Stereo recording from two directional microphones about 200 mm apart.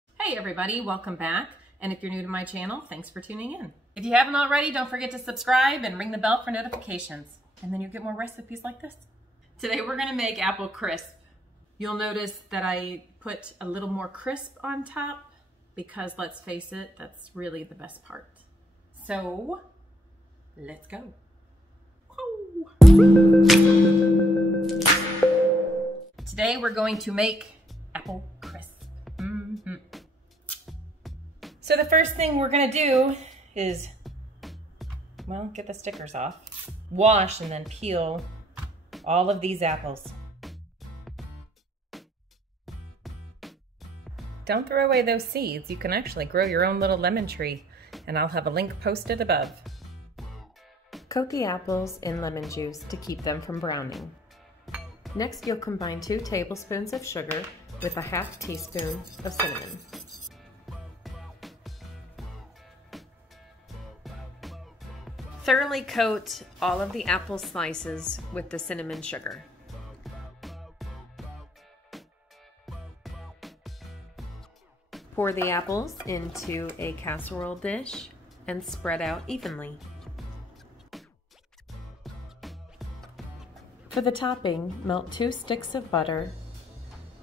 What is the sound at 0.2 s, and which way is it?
A woman's voice, 10° right (ahead or behind).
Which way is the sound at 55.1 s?
20° left (ahead or behind).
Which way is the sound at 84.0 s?
20° left (ahead or behind).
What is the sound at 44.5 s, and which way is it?
A woman's voice, 55° right (ahead or behind).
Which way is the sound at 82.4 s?
Centre (ahead or behind).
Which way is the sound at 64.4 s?
Centre (ahead or behind).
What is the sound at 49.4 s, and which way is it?
Music, centre (ahead or behind).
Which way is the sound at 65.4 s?
Centre (ahead or behind).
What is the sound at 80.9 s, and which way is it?
Scratch, centre (ahead or behind).